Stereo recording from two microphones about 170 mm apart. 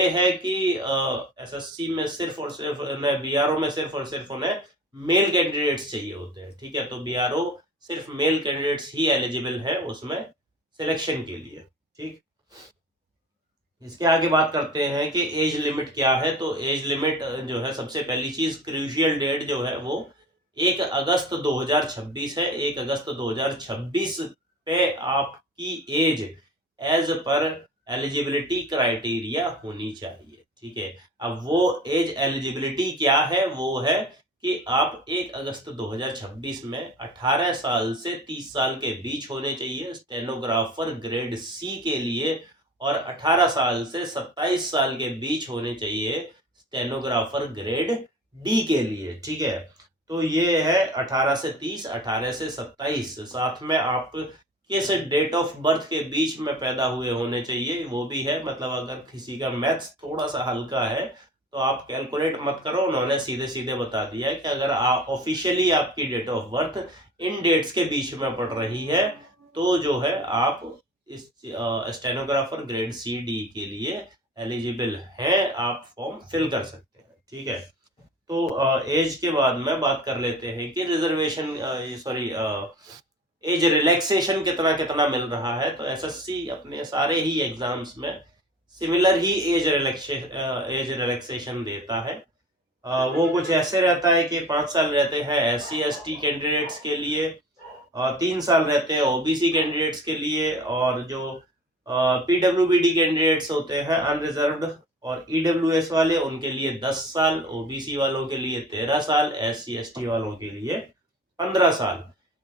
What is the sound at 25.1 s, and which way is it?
Speech, 25° right (ahead or behind).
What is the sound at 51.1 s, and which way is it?
Speech, 25° right (ahead or behind).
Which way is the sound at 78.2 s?
20° right (ahead or behind).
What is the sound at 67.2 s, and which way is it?
Speech, 25° right (ahead or behind).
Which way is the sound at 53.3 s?
25° right (ahead or behind).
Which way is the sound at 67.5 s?
25° right (ahead or behind).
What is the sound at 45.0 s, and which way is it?
Speech, 25° right (ahead or behind).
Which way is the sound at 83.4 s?
25° right (ahead or behind).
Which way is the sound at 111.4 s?
25° right (ahead or behind).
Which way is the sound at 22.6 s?
25° right (ahead or behind).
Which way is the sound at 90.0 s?
25° right (ahead or behind).